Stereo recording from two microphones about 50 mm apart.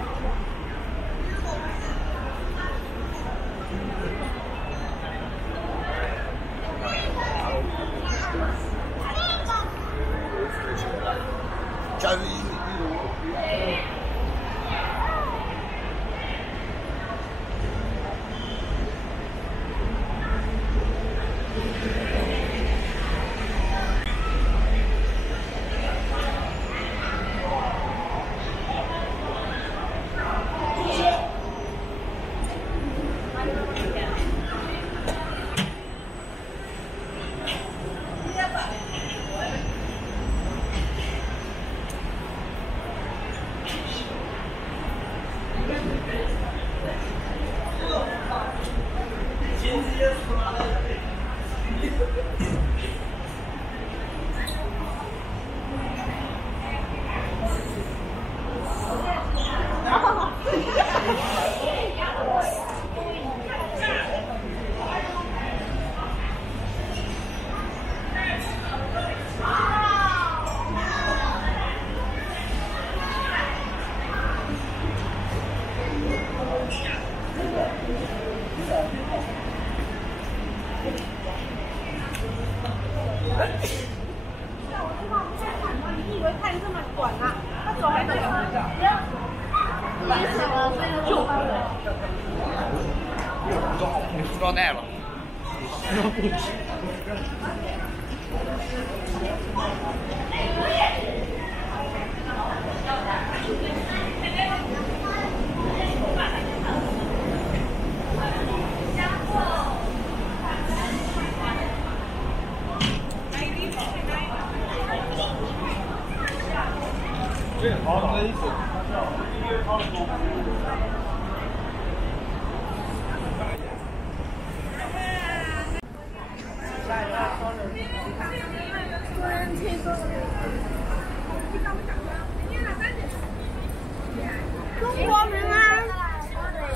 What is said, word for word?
你服装带了。这好的意思。中国人啊。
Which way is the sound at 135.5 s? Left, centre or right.
Left.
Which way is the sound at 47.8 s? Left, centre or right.
Centre.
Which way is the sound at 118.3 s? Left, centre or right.
Centre.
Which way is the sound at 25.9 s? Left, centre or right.
Centre.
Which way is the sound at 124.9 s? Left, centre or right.
Centre.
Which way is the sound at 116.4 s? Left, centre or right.
Centre.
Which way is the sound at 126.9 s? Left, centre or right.
Centre.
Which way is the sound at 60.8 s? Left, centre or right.
Centre.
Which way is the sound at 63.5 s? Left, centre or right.
Centre.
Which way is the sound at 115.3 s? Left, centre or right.
Centre.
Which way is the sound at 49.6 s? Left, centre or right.
Centre.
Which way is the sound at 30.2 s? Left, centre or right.
Centre.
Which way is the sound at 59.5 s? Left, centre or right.
Centre.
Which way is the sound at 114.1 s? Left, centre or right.
Centre.